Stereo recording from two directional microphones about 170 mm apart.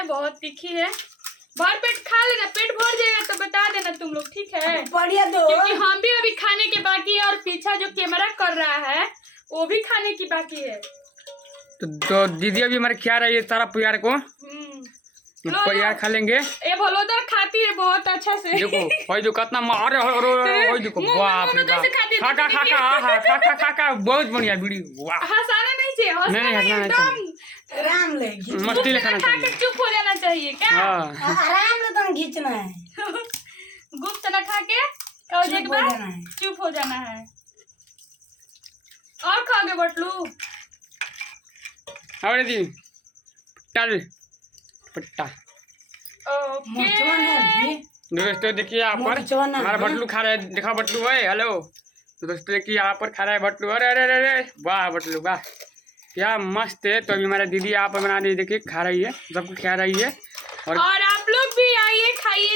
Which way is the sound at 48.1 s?
Centre (ahead or behind).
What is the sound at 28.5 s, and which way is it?
A woman's voice, centre (ahead or behind).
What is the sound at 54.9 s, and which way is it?
Speech, 90° left.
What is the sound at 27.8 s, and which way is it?
Speech, 20° left (ahead or behind).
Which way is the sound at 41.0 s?
35° left (ahead or behind).